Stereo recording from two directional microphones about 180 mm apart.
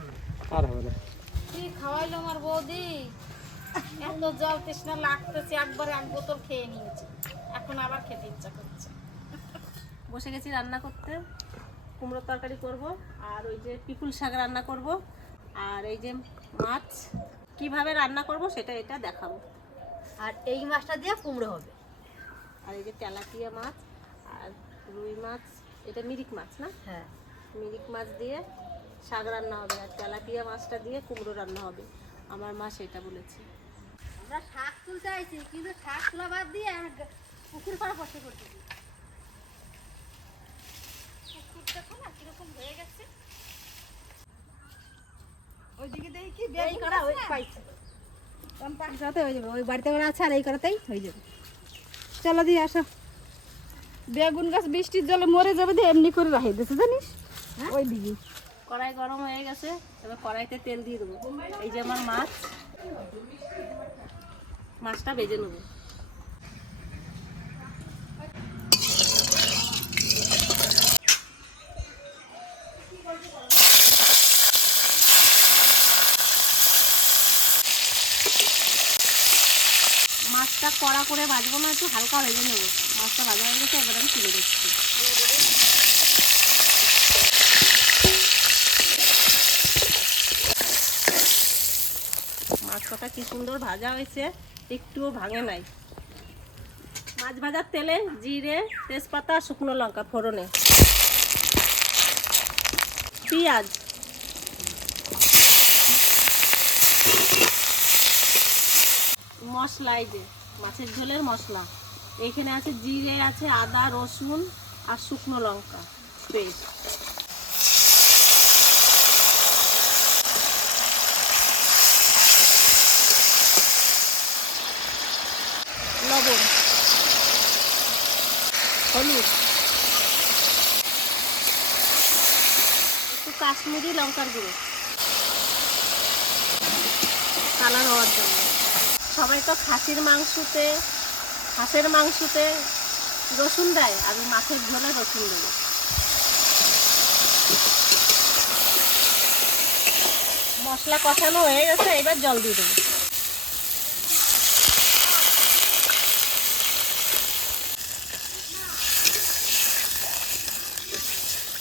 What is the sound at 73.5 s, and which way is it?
Sizzle, 30° left (ahead or behind).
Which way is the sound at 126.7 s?
25° left (ahead or behind).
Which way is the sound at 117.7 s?
35° left (ahead or behind).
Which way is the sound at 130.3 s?
25° left (ahead or behind).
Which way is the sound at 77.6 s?
Centre (ahead or behind).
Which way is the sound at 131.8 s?
15° left (ahead or behind).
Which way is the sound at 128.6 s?
15° left (ahead or behind).